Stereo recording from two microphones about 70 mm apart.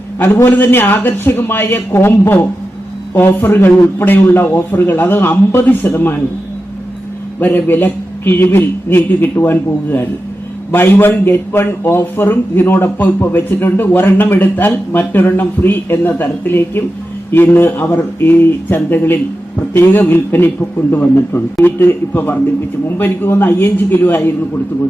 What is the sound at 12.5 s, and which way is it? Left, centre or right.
A man's voice, left.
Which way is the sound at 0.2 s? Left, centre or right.
Left.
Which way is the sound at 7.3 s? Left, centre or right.
Left.